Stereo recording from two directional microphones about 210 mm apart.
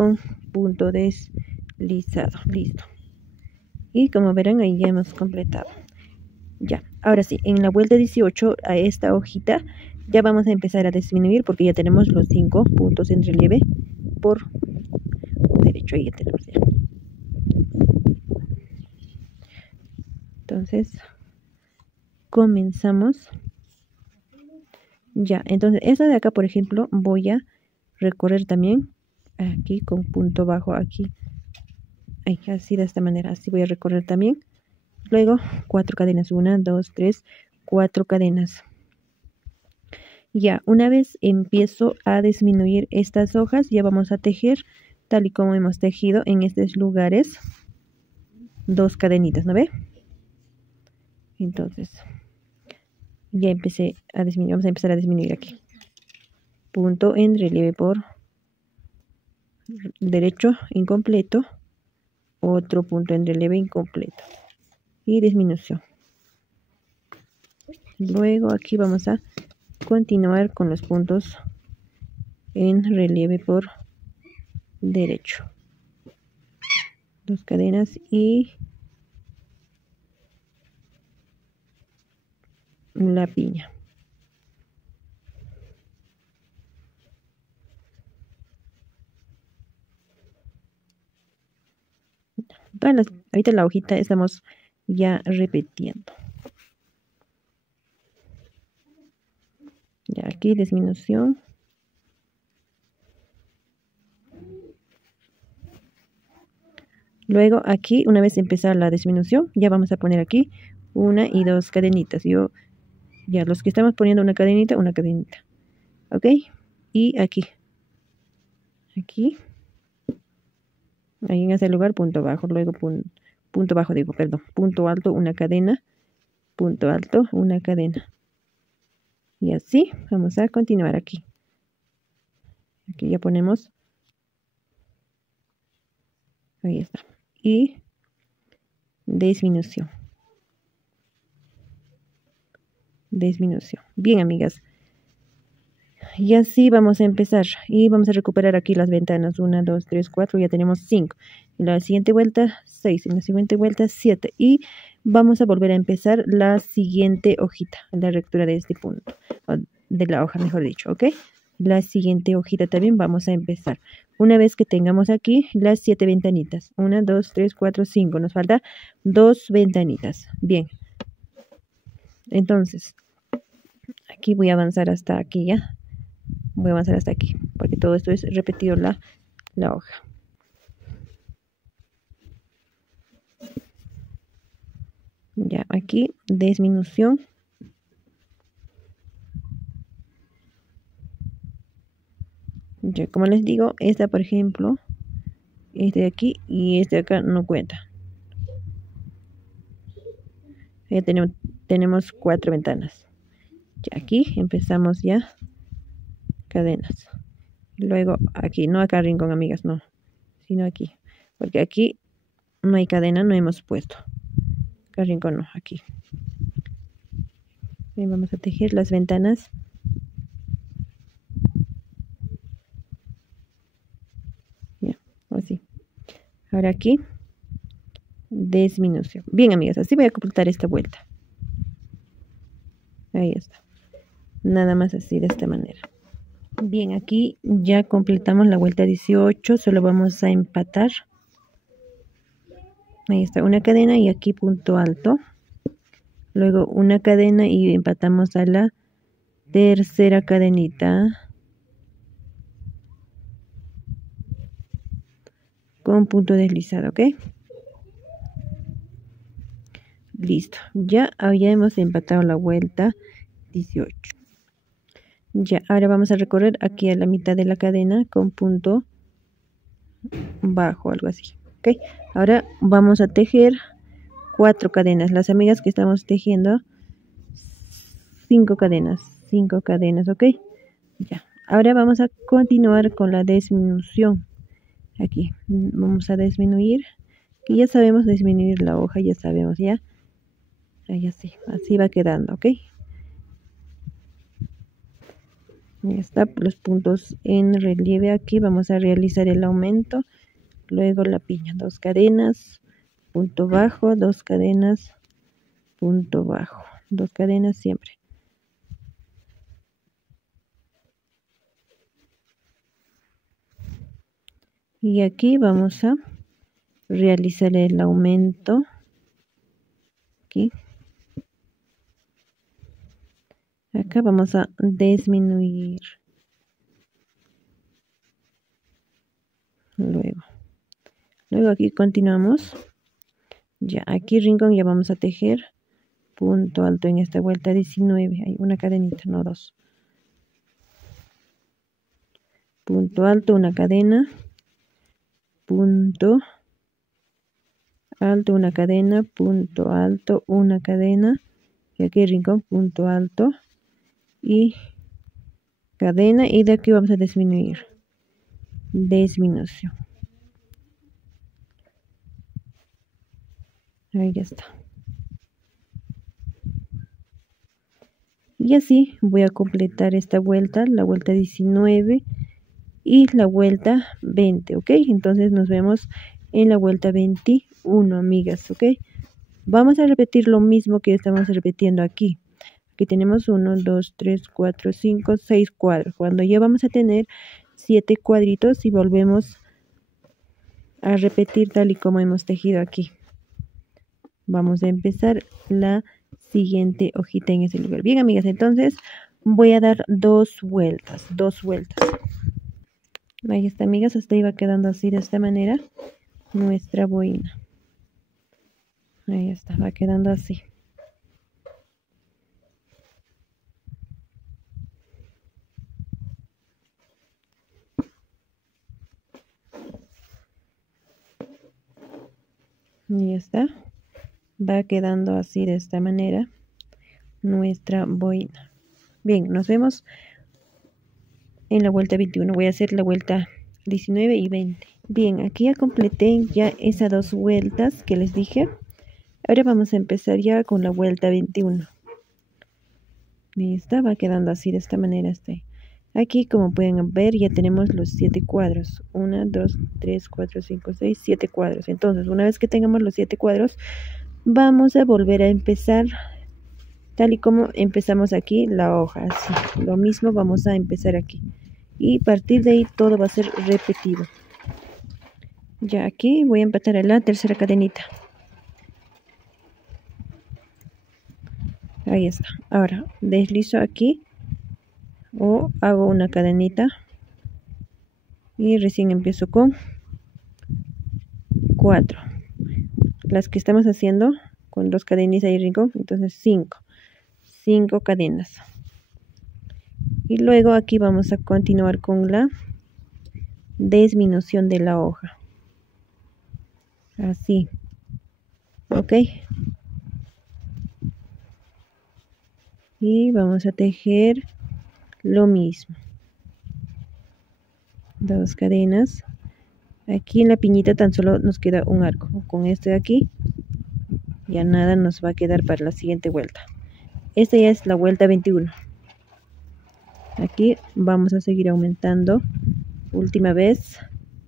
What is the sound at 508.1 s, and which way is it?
Speech, centre (ahead or behind).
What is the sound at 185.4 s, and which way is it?
Speech, 5° right (ahead or behind).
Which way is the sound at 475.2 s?
5° right (ahead or behind).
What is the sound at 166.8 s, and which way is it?
Speech, 5° right (ahead or behind).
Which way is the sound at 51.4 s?
5° right (ahead or behind).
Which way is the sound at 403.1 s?
Centre (ahead or behind).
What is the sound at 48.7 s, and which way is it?
Speech, 10° right (ahead or behind).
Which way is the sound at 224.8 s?
5° right (ahead or behind).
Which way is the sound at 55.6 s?
35° right (ahead or behind).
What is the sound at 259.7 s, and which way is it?
Speech, 5° right (ahead or behind).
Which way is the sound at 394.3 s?
5° right (ahead or behind).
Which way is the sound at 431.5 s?
5° right (ahead or behind).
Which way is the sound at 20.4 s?
5° right (ahead or behind).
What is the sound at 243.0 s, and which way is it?
Speech, 5° right (ahead or behind).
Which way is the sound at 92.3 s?
5° right (ahead or behind).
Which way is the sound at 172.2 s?
5° right (ahead or behind).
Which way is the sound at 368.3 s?
5° right (ahead or behind).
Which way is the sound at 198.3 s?
5° right (ahead or behind).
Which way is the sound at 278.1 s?
10° right (ahead or behind).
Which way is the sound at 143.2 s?
5° right (ahead or behind).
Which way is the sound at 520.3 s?
Centre (ahead or behind).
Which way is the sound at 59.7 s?
5° right (ahead or behind).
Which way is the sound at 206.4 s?
5° right (ahead or behind).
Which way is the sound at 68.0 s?
5° right (ahead or behind).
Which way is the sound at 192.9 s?
5° right (ahead or behind).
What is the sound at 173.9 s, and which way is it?
Speech, 5° right (ahead or behind).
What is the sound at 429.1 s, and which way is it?
Speech, 5° right (ahead or behind).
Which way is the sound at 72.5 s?
5° right (ahead or behind).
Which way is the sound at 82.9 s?
5° right (ahead or behind).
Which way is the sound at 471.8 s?
5° right (ahead or behind).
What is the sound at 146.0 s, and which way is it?
Speech, 5° right (ahead or behind).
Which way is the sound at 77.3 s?
5° right (ahead or behind).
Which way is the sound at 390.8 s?
5° right (ahead or behind).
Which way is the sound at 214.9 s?
Centre (ahead or behind).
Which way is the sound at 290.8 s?
5° right (ahead or behind).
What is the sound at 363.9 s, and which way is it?
Speech, 5° right (ahead or behind).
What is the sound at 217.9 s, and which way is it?
Speech, 5° right (ahead or behind).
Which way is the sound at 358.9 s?
5° right (ahead or behind).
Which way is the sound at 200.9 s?
5° right (ahead or behind).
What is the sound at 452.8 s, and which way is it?
Speech, 5° right (ahead or behind).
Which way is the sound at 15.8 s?
5° right (ahead or behind).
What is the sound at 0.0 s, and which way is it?
Speech, 5° right (ahead or behind).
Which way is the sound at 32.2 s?
10° right (ahead or behind).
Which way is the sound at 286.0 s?
5° right (ahead or behind).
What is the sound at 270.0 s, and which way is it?
Speech, 5° right (ahead or behind).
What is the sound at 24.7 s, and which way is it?
Speech, 5° right (ahead or behind).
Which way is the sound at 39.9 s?
5° right (ahead or behind).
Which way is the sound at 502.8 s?
Centre (ahead or behind).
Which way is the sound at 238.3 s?
5° right (ahead or behind).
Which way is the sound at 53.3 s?
5° right (ahead or behind).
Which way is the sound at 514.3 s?
5° right (ahead or behind).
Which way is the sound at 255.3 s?
5° right (ahead or behind).